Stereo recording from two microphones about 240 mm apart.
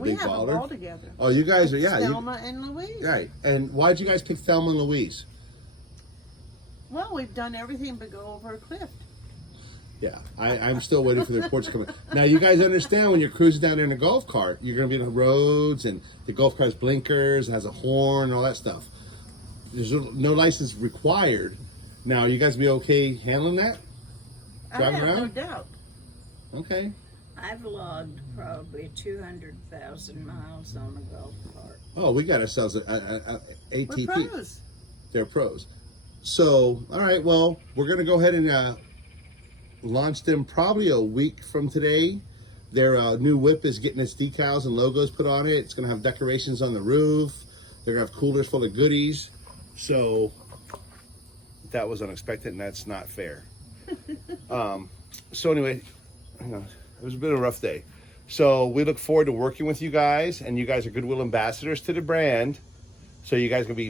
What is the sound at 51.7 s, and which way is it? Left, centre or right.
Speech, centre.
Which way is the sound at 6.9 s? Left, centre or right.
Centre.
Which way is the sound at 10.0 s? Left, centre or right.
Centre.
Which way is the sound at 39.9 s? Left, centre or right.
Centre.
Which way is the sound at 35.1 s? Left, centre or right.
Centre.